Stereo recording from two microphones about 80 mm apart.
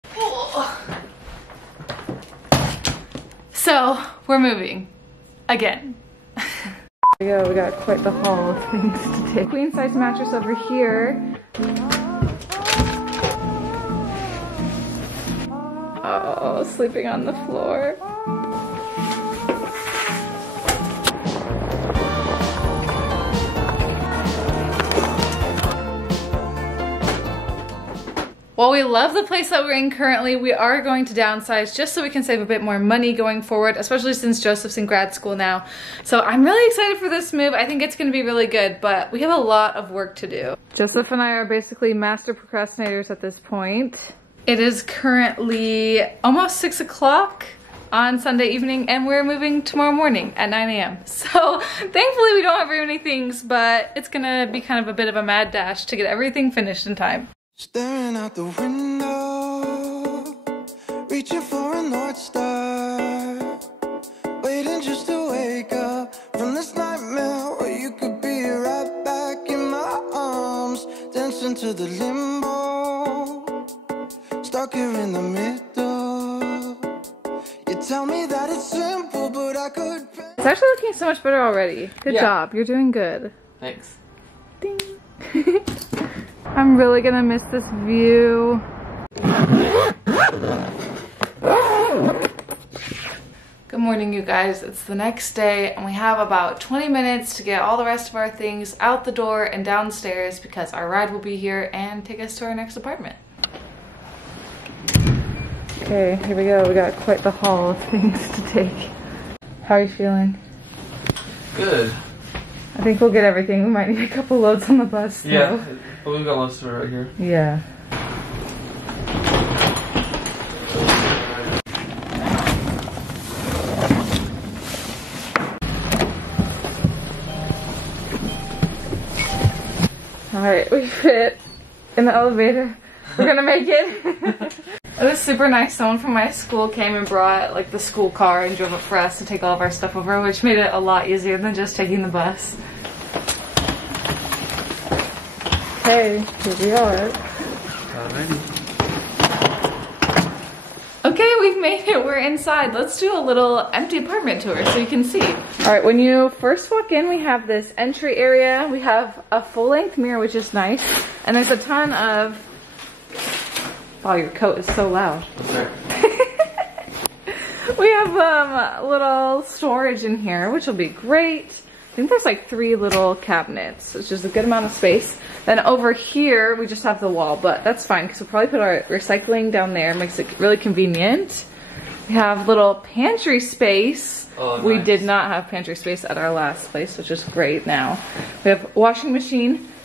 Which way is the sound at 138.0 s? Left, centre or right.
Right.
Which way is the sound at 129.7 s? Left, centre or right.
Right.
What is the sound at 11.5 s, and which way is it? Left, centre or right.
Music, right.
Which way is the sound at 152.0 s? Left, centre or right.
Centre.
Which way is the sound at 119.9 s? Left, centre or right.
Right.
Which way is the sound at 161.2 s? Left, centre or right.
Right.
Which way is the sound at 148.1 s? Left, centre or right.
Left.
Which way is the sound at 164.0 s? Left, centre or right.
Right.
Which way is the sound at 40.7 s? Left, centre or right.
Right.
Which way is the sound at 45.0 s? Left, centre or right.
Centre.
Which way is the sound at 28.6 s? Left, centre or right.
Centre.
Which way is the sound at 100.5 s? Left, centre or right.
Centre.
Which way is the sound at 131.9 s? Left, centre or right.
Right.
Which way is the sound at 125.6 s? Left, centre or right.
Left.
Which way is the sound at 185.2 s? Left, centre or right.
Centre.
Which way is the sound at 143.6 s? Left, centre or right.
Right.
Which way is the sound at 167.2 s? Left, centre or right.
Right.